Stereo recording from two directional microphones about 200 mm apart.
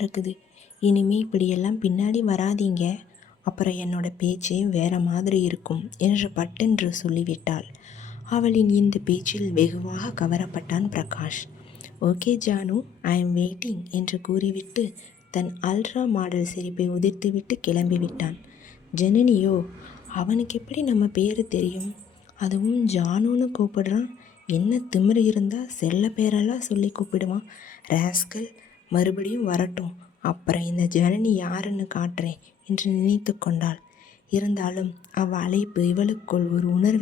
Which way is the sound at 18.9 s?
40° left (ahead or behind).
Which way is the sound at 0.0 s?
35° left (ahead or behind).